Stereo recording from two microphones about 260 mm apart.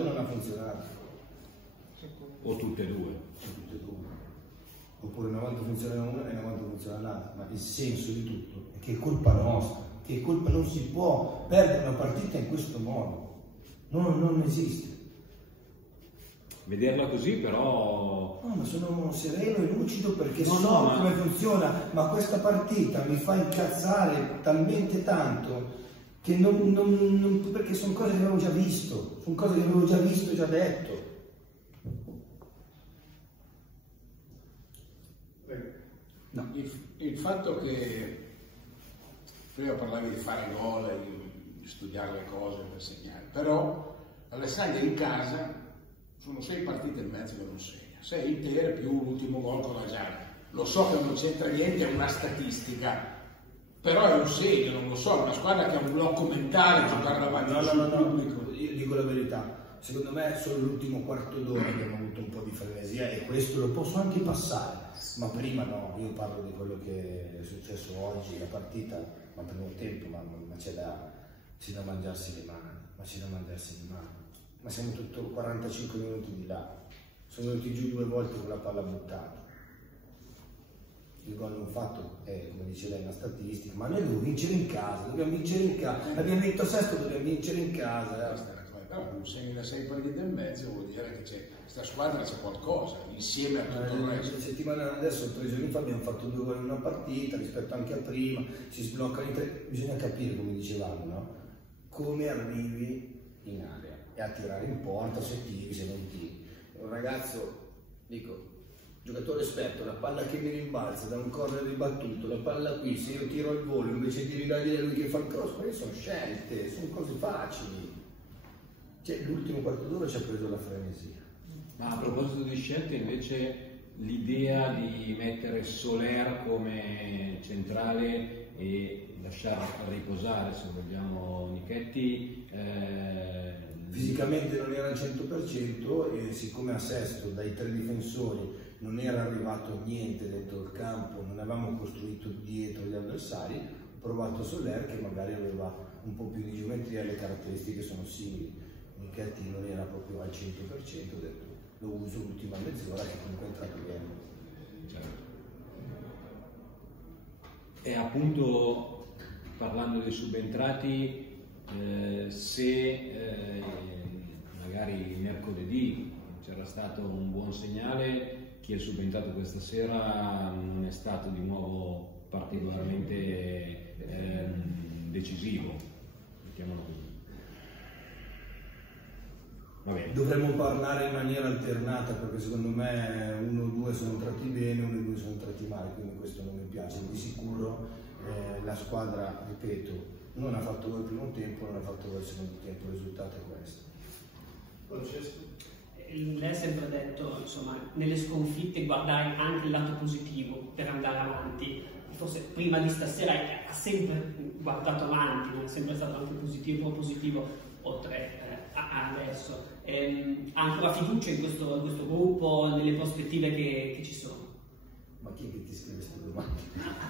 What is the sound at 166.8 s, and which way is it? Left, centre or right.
A man's voice, left.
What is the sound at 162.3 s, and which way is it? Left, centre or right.
A man's voice, left.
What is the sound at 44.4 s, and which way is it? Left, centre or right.
A man's voice, centre.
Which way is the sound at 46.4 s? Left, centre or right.
Centre.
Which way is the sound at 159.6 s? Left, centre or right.
Left.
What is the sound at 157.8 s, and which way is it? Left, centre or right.
A man's voice, left.